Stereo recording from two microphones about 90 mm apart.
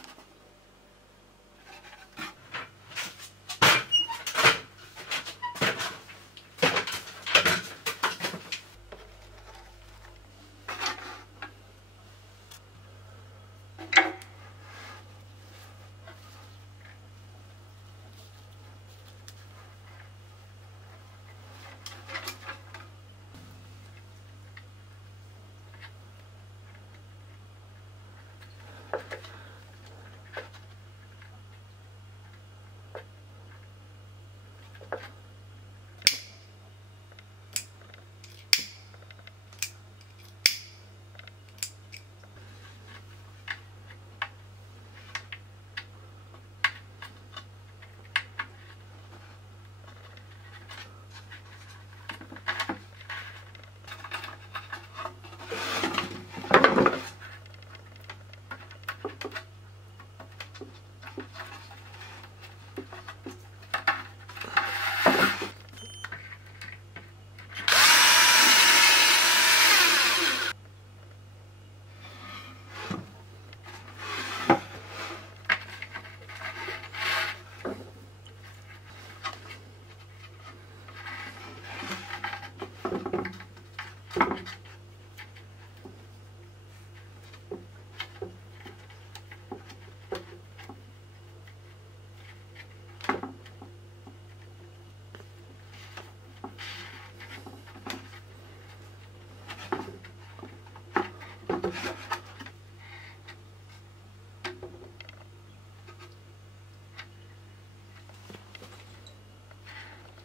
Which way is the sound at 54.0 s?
15° left (ahead or behind).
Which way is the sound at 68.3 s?
10° right (ahead or behind).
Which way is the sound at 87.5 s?
20° left (ahead or behind).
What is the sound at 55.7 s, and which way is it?
Wood, 20° left (ahead or behind).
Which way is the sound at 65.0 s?
20° left (ahead or behind).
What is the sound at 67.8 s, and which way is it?
Drill, 10° right (ahead or behind).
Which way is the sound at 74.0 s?
20° left (ahead or behind).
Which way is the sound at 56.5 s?
15° left (ahead or behind).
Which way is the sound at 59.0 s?
20° left (ahead or behind).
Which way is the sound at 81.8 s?
15° left (ahead or behind).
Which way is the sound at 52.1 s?
25° left (ahead or behind).